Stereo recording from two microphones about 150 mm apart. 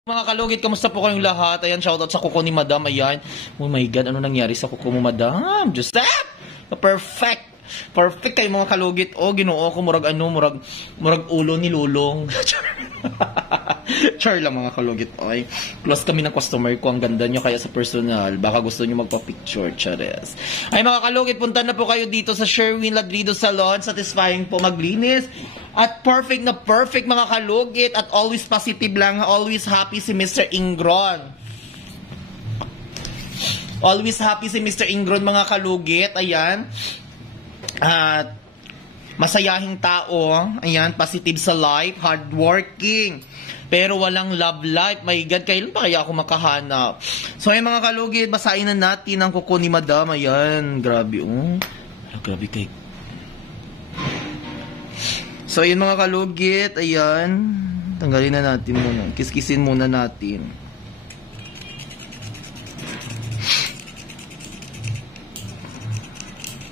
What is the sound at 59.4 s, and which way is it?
A man's voice, 90° left.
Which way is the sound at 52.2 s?
50° left (ahead or behind).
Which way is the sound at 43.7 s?
45° left (ahead or behind).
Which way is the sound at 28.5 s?
70° left (ahead or behind).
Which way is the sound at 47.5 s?
75° left (ahead or behind).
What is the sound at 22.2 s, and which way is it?
Speech, 45° left (ahead or behind).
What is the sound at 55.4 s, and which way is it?
A man's voice, 75° left (ahead or behind).